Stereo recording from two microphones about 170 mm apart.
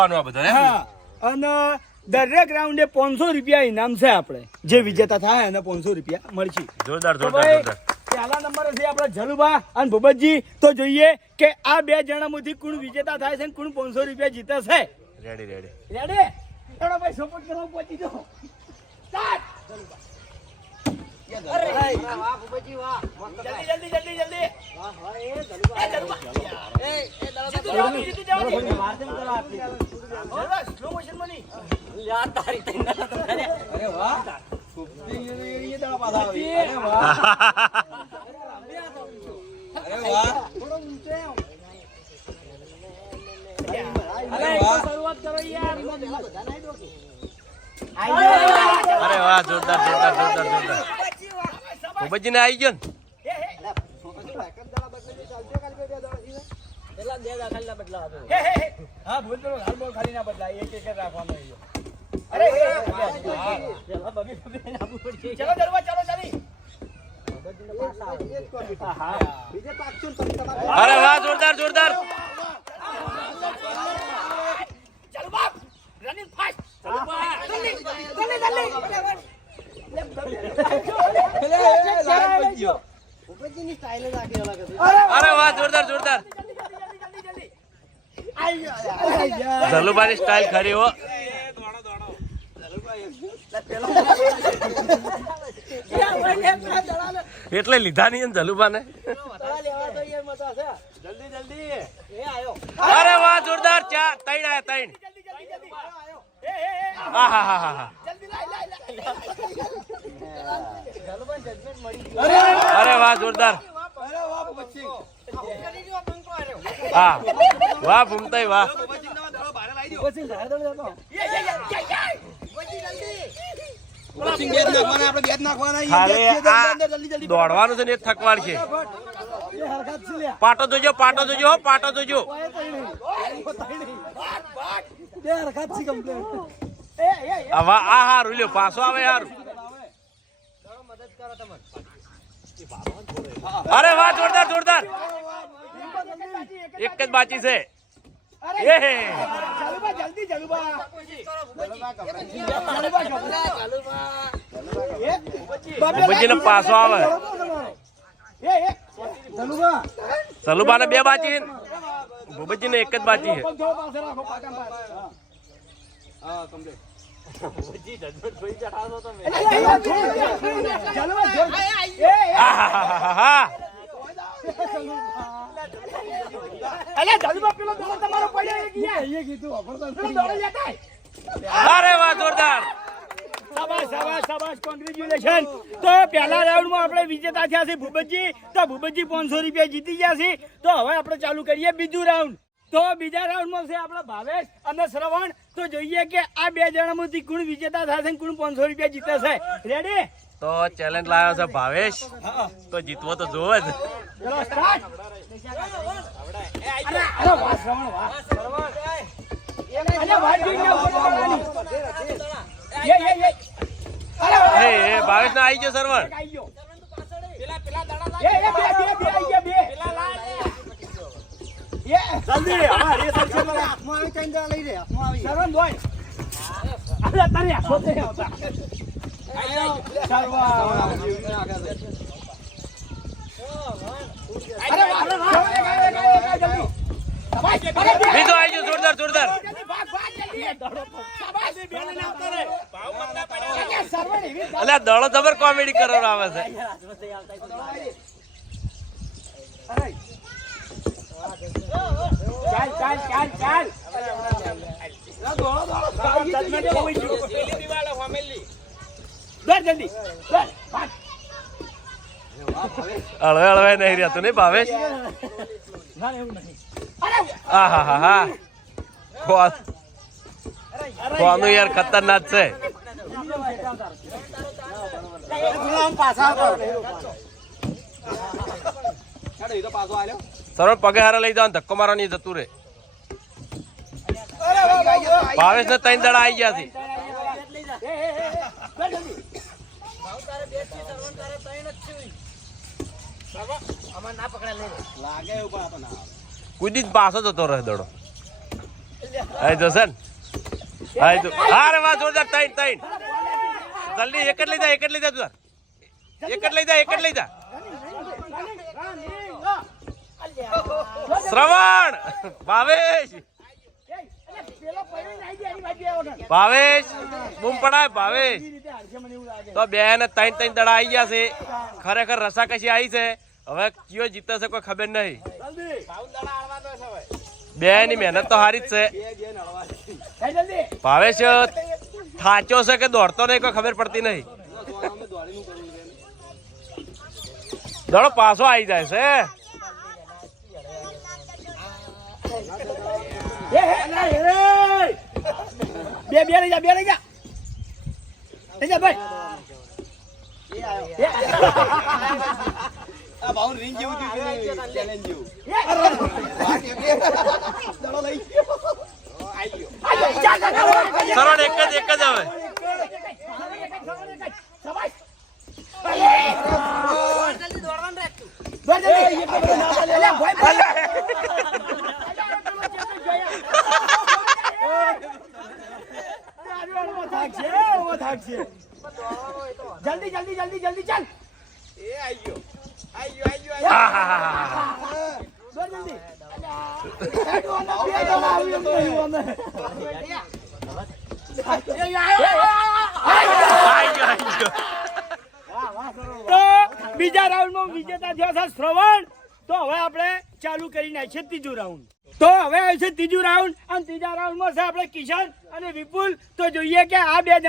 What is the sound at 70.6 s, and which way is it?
Speech, 5° left (ahead or behind).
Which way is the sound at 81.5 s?
35° left (ahead or behind).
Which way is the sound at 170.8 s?
25° left (ahead or behind).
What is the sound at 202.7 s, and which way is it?
A man's voice, 10° left (ahead or behind).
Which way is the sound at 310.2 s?
10° left (ahead or behind).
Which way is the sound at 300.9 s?
10° left (ahead or behind).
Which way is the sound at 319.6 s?
5° left (ahead or behind).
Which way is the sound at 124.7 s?
30° left (ahead or behind).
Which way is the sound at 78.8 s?
45° left (ahead or behind).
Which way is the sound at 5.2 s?
75° left (ahead or behind).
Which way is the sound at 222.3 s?
5° left (ahead or behind).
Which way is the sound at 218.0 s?
Centre (ahead or behind).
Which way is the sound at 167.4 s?
Centre (ahead or behind).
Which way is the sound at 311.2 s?
5° left (ahead or behind).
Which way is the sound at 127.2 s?
10° left (ahead or behind).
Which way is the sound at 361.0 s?
Centre (ahead or behind).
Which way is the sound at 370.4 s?
20° left (ahead or behind).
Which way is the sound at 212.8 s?
30° left (ahead or behind).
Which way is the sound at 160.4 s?
10° left (ahead or behind).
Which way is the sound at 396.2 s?
10° left (ahead or behind).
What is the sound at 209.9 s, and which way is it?
Speech, 30° left (ahead or behind).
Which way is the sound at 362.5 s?
20° left (ahead or behind).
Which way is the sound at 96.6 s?
40° left (ahead or behind).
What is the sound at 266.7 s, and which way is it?
A man's voice, centre (ahead or behind).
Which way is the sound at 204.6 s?
30° left (ahead or behind).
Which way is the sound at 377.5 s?
30° right (ahead or behind).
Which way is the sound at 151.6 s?
Centre (ahead or behind).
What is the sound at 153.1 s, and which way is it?
Speech, 25° left (ahead or behind).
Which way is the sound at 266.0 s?
30° left (ahead or behind).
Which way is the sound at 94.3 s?
20° left (ahead or behind).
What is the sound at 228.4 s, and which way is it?
Speech, 30° left (ahead or behind).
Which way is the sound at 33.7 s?
30° left (ahead or behind).